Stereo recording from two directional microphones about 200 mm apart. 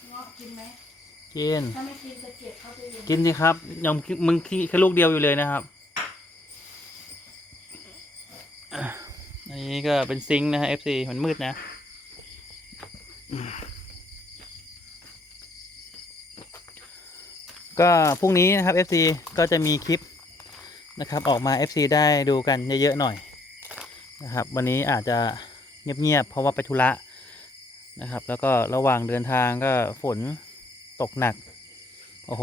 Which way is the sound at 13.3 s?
35° left (ahead or behind).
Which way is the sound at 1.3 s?
20° left (ahead or behind).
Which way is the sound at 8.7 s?
10° right (ahead or behind).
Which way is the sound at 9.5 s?
Centre (ahead or behind).